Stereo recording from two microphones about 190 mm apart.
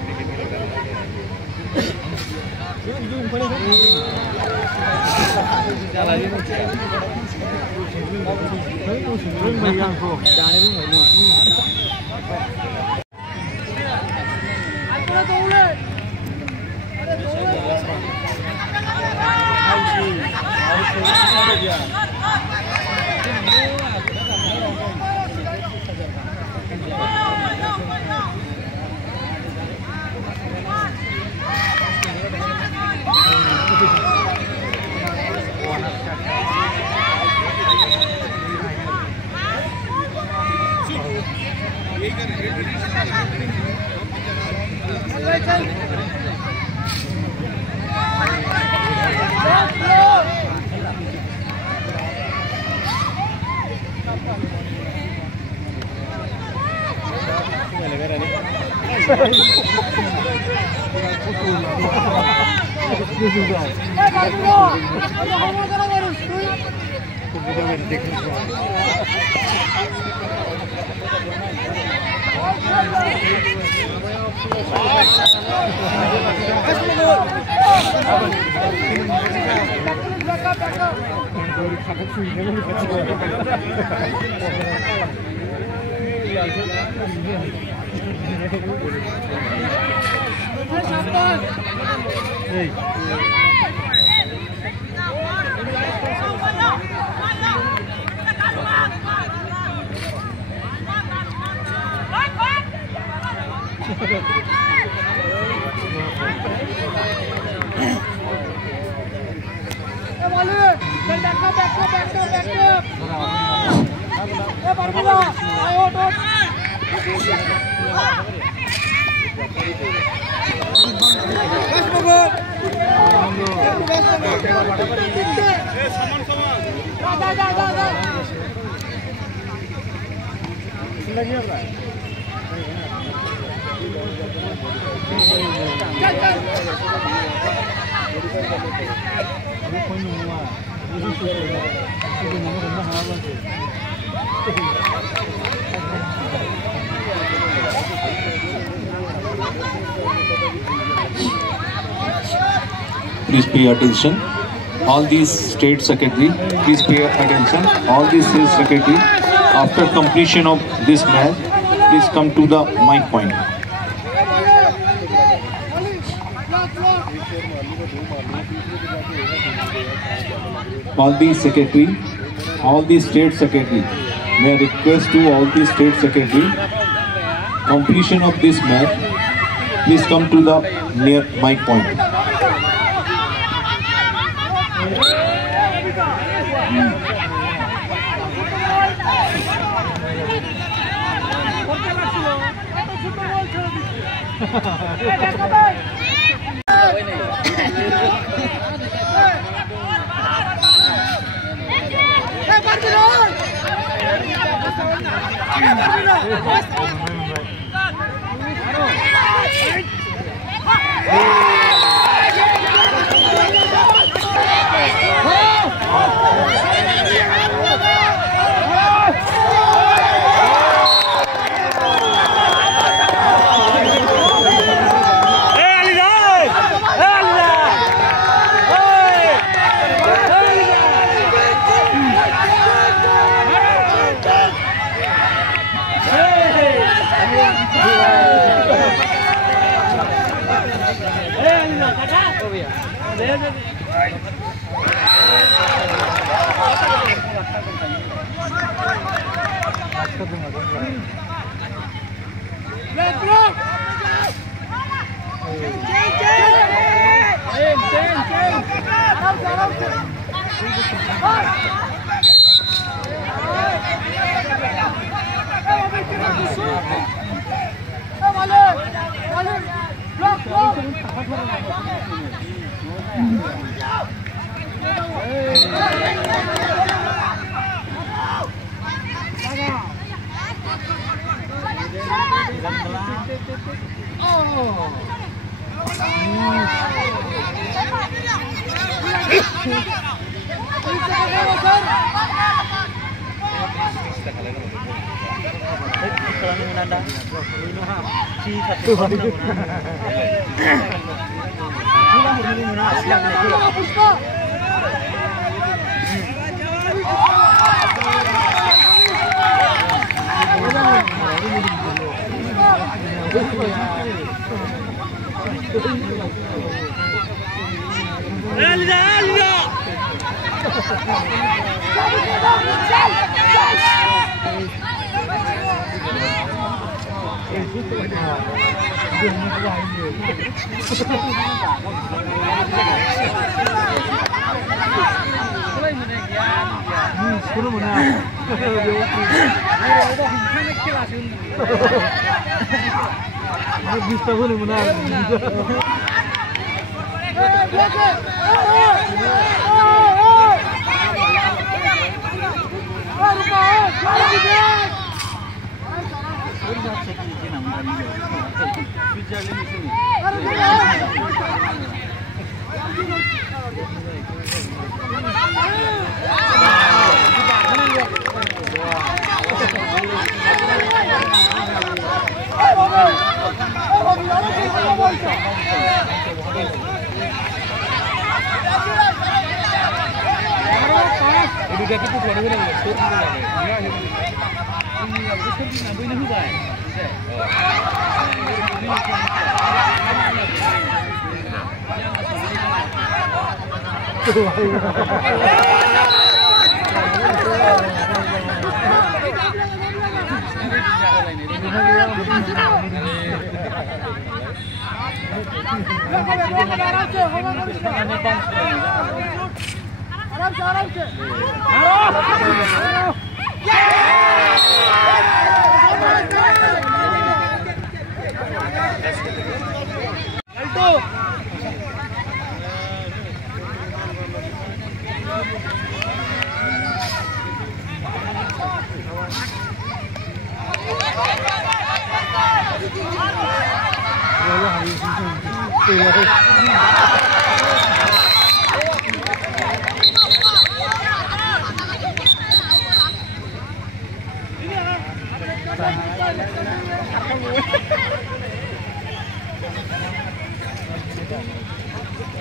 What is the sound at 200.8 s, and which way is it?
Basketball bounce, 55° right (ahead or behind).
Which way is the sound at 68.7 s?
60° left (ahead or behind).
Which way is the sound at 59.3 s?
65° left (ahead or behind).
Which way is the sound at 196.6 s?
65° right (ahead or behind).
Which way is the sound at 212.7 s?
55° right (ahead or behind).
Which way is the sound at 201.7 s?
60° right (ahead or behind).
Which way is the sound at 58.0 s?
55° left (ahead or behind).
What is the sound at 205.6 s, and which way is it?
Speech, 70° right (ahead or behind).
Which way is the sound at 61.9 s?
60° left (ahead or behind).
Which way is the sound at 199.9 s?
35° right (ahead or behind).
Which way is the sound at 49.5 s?
60° right (ahead or behind).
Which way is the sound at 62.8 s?
55° left (ahead or behind).